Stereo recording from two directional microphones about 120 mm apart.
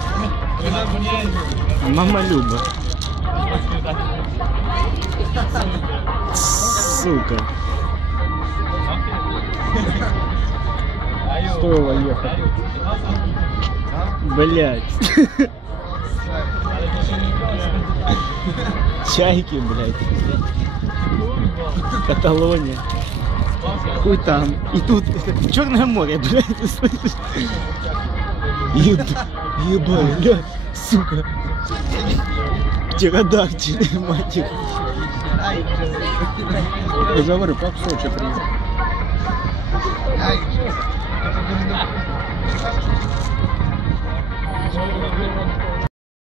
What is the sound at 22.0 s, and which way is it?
Speech, 45° right (ahead or behind).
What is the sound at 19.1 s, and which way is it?
Speech, 50° right (ahead or behind).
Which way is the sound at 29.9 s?
40° right (ahead or behind).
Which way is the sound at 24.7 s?
50° right (ahead or behind).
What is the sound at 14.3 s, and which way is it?
Speech, 35° right (ahead or behind).